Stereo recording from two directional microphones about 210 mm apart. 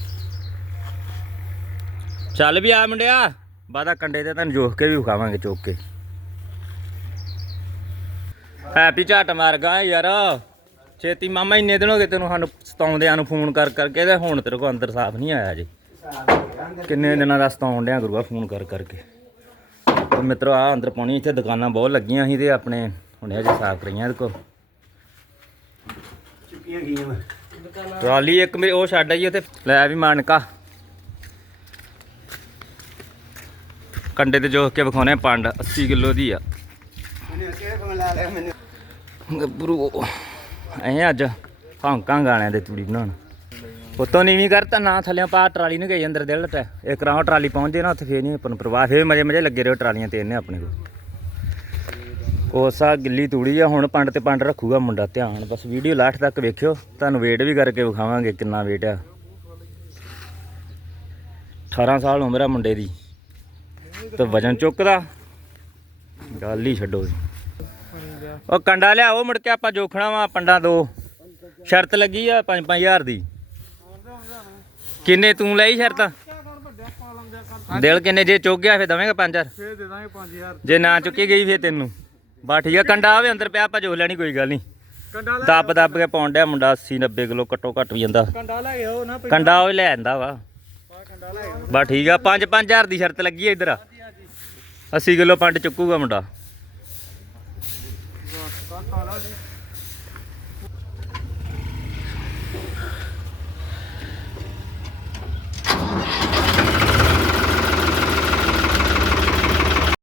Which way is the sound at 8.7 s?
10° right (ahead or behind).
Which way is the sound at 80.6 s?
5° left (ahead or behind).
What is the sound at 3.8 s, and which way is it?
Speech, 15° right (ahead or behind).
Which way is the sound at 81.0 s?
10° right (ahead or behind).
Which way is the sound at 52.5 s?
15° right (ahead or behind).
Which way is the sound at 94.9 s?
Centre (ahead or behind).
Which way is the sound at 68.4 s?
10° right (ahead or behind).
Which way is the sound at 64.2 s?
5° right (ahead or behind).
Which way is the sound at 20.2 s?
15° right (ahead or behind).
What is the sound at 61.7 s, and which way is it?
Speech, 10° right (ahead or behind).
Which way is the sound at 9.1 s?
20° right (ahead or behind).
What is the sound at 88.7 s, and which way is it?
Speech, 20° right (ahead or behind).